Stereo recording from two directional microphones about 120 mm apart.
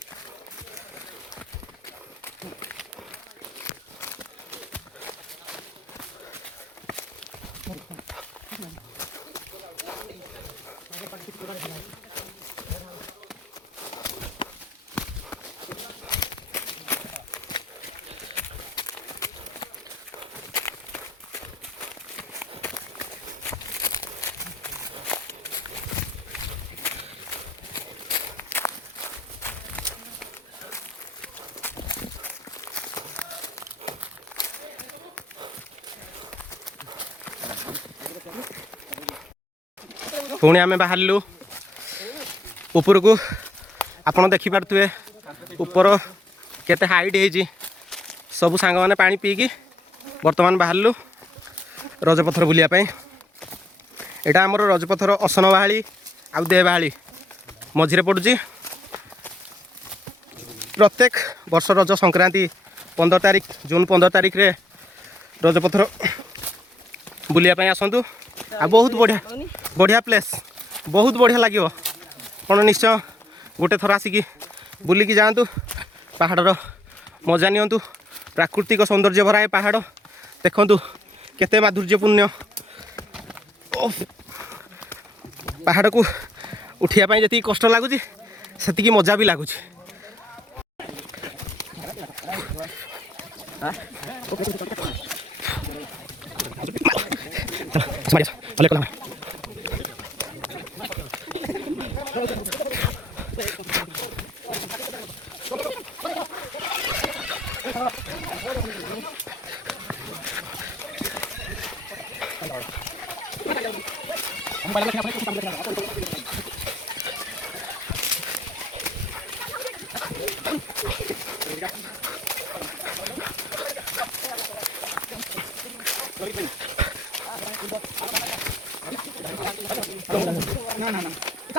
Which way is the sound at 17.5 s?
40° left (ahead or behind).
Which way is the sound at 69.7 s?
20° right (ahead or behind).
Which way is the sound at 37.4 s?
15° right (ahead or behind).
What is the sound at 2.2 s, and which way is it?
Horse, 20° left (ahead or behind).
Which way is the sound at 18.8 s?
35° left (ahead or behind).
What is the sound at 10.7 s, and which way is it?
Dog, 15° left (ahead or behind).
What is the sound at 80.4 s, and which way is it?
Speech, 35° right (ahead or behind).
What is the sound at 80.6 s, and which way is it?
Speech, 55° right (ahead or behind).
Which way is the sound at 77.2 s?
15° right (ahead or behind).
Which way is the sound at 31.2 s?
15° left (ahead or behind).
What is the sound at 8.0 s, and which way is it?
Horse, 5° left (ahead or behind).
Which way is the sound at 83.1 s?
5° right (ahead or behind).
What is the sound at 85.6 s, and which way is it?
Speech, 25° right (ahead or behind).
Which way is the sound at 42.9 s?
30° right (ahead or behind).